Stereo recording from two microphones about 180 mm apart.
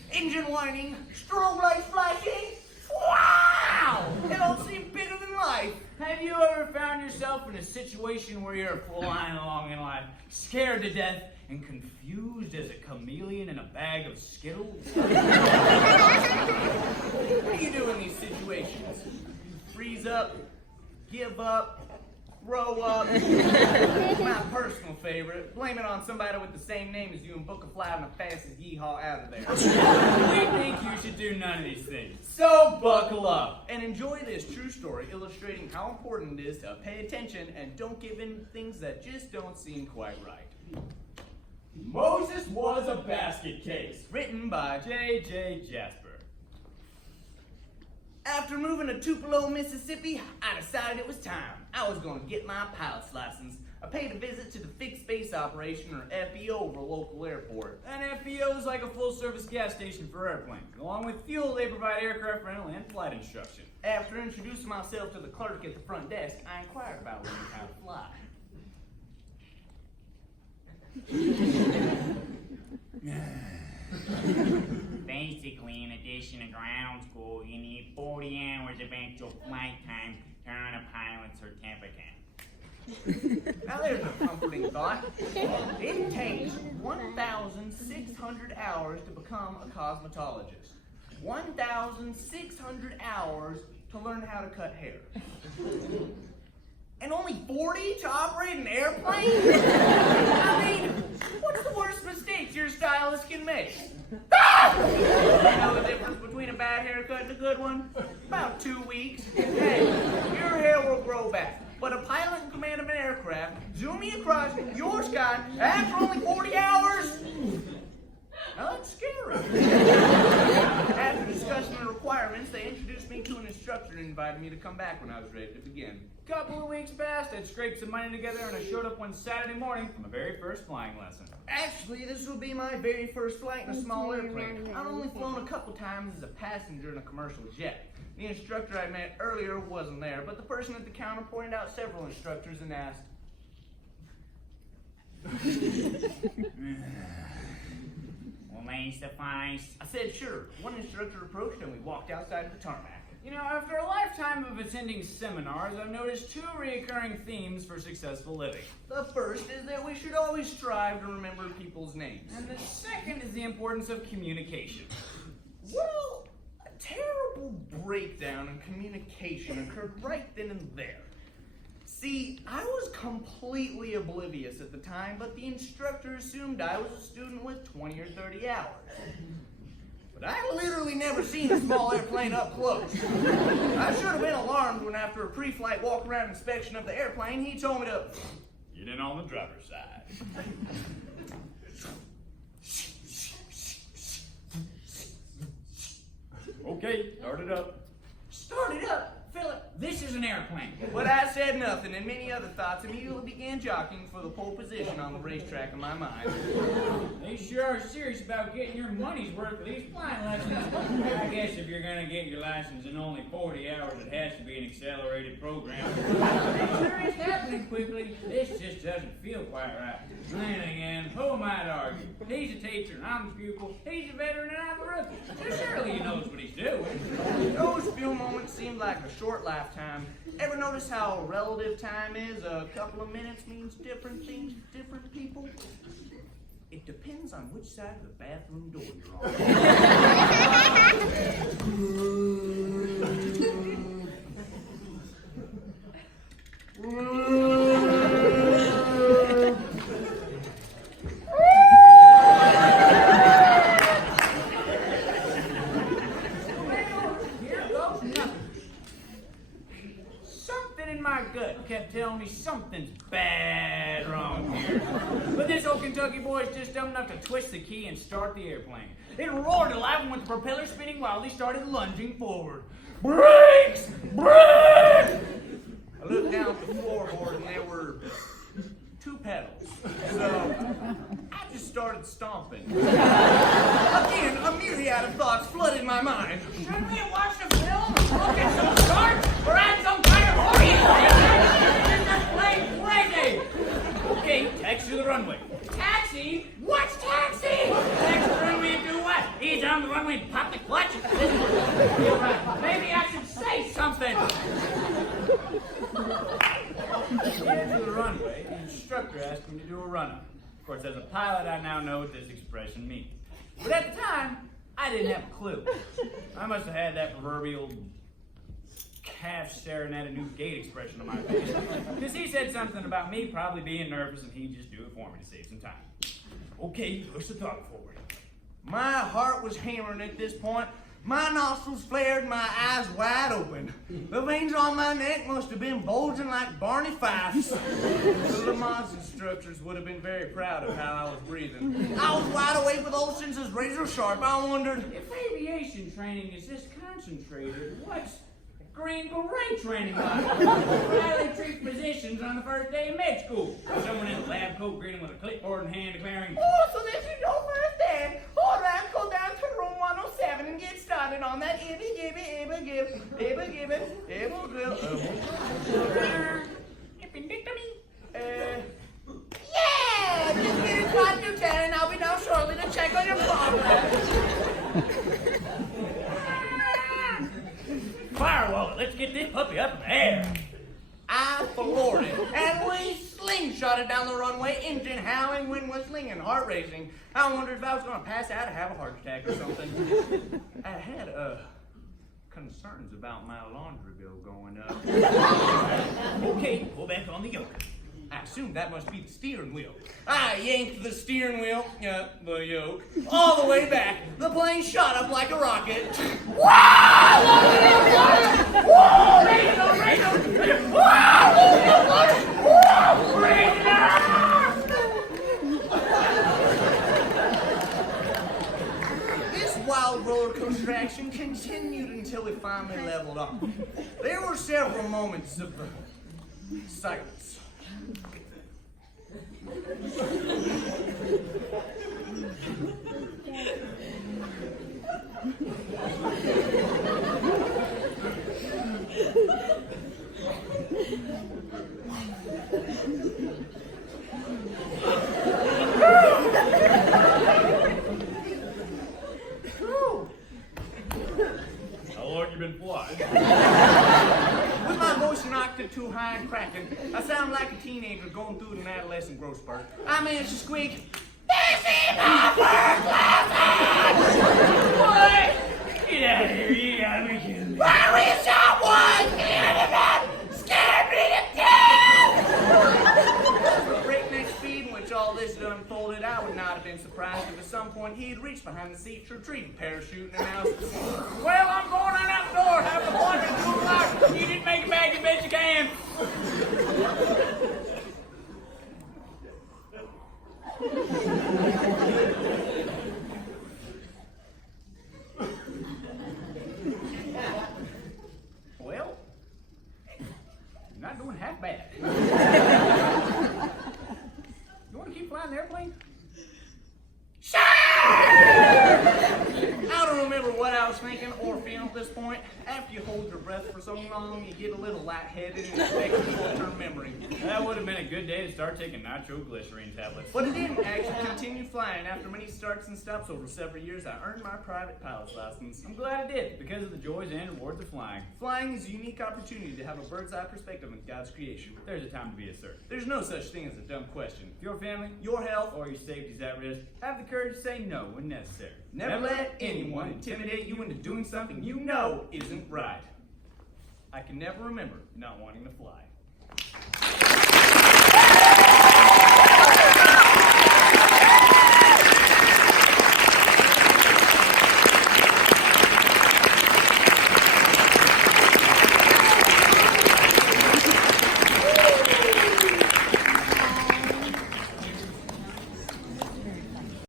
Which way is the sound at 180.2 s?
Centre (ahead or behind).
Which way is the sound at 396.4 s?
5° right (ahead or behind).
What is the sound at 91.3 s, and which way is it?
Speech, 5° right (ahead or behind).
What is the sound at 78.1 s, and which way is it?
Speech, centre (ahead or behind).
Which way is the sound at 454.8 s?
Centre (ahead or behind).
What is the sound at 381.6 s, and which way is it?
Speech, centre (ahead or behind).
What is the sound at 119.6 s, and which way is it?
A man's voice, 60° right (ahead or behind).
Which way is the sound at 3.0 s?
5° right (ahead or behind).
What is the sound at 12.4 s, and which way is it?
A man's voice, 10° right (ahead or behind).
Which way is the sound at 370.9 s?
Centre (ahead or behind).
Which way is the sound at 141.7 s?
5° right (ahead or behind).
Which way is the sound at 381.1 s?
Centre (ahead or behind).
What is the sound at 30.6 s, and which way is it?
A man's voice, 5° right (ahead or behind).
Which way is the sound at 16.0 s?
60° right (ahead or behind).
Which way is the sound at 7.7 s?
5° right (ahead or behind).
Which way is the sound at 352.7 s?
Centre (ahead or behind).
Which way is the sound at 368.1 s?
Centre (ahead or behind).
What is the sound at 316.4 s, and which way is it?
A man's voice, 5° right (ahead or behind).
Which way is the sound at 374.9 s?
60° right (ahead or behind).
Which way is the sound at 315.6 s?
15° left (ahead or behind).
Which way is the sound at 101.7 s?
5° right (ahead or behind).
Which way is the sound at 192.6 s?
Centre (ahead or behind).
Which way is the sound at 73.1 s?
Centre (ahead or behind).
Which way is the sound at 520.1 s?
Centre (ahead or behind).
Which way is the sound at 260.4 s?
Centre (ahead or behind).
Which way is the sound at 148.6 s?
Centre (ahead or behind).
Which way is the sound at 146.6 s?
Centre (ahead or behind).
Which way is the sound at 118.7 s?
5° right (ahead or behind).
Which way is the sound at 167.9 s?
5° right (ahead or behind).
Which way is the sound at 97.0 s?
5° right (ahead or behind).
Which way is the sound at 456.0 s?
Centre (ahead or behind).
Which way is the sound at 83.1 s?
60° right (ahead or behind).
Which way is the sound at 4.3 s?
5° right (ahead or behind).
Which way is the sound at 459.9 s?
Centre (ahead or behind).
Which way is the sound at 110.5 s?
5° right (ahead or behind).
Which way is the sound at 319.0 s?
5° right (ahead or behind).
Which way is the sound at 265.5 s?
5° right (ahead or behind).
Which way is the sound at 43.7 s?
Centre (ahead or behind).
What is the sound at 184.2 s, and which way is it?
A woman's voice, 5° right (ahead or behind).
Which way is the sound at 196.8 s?
Centre (ahead or behind).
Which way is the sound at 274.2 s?
5° right (ahead or behind).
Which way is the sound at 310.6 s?
5° right (ahead or behind).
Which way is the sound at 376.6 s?
55° right (ahead or behind).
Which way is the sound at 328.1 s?
5° right (ahead or behind).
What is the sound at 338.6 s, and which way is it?
A man's voice, centre (ahead or behind).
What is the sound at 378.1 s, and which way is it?
A man's voice, 5° right (ahead or behind).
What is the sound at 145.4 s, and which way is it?
Speech, 60° right (ahead or behind).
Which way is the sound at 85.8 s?
5° right (ahead or behind).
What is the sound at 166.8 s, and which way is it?
Cat, 5° right (ahead or behind).